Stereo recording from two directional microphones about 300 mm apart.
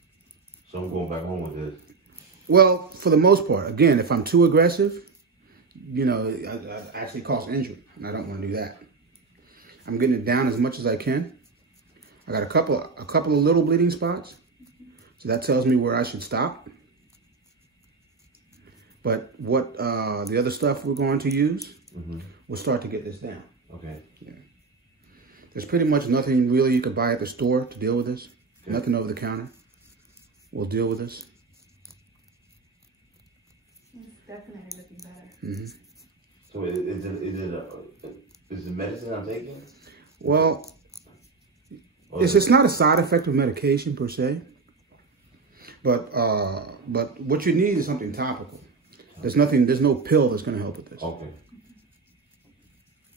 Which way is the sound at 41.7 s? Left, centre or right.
Right.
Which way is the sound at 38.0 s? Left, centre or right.
Right.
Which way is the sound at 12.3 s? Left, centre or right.
Right.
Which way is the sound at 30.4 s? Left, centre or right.
Right.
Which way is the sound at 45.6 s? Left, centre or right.
Right.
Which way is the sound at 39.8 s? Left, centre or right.
Right.